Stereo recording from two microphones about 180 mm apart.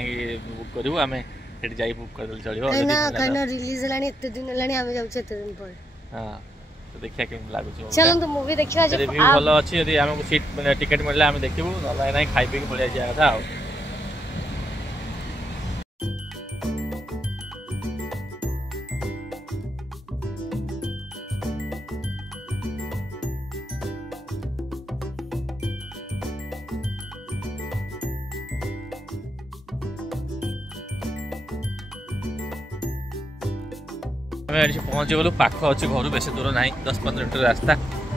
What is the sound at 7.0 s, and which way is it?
Speech, centre (ahead or behind).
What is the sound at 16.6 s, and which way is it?
Music, centre (ahead or behind).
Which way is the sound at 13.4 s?
75° left (ahead or behind).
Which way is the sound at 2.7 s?
20° left (ahead or behind).